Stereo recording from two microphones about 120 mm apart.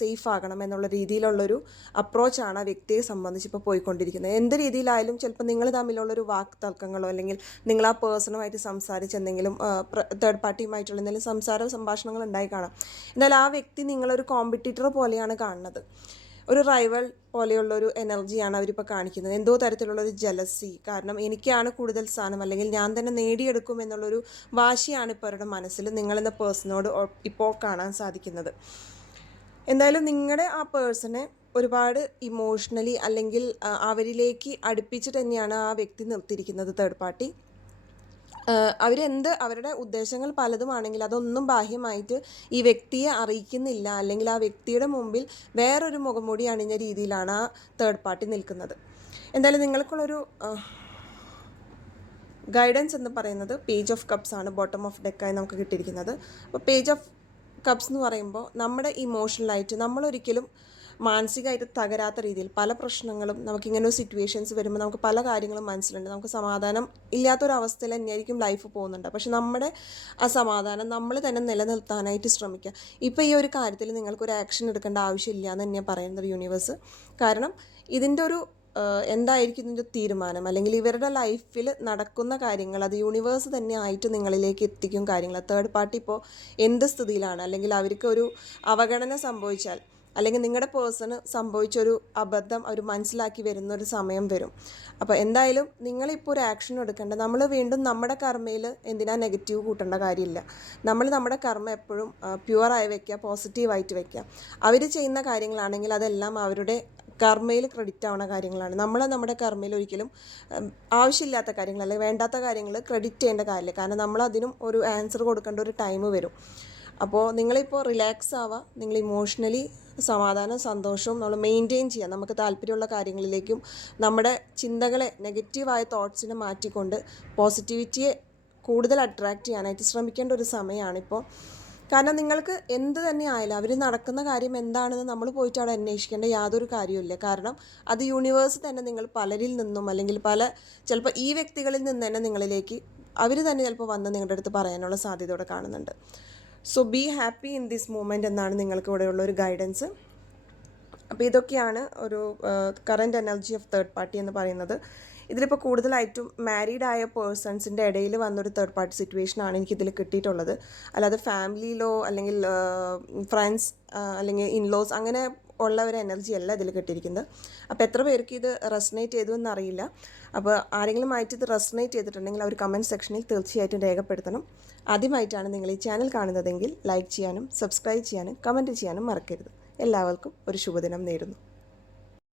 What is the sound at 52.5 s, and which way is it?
A woman's voice, 35° left (ahead or behind).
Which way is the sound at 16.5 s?
45° left (ahead or behind).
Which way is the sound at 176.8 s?
35° left (ahead or behind).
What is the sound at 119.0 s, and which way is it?
A woman's voice, 20° left (ahead or behind).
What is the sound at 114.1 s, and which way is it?
A woman's voice, 35° left (ahead or behind).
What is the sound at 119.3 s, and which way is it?
A woman's voice, 40° left (ahead or behind).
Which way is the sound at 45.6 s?
40° left (ahead or behind).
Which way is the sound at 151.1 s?
30° left (ahead or behind).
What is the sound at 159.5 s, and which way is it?
A woman's voice, 40° left (ahead or behind).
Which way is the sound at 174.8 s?
35° left (ahead or behind).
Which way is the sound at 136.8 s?
35° left (ahead or behind).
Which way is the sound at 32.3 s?
30° left (ahead or behind).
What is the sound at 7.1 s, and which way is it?
A woman's voice, 15° left (ahead or behind).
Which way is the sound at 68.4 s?
35° left (ahead or behind).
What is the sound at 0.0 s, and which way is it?
Speech, 30° left (ahead or behind).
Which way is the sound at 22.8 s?
40° left (ahead or behind).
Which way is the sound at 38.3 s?
45° left (ahead or behind).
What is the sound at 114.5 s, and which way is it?
A woman's voice, 25° left (ahead or behind).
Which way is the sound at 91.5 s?
35° left (ahead or behind).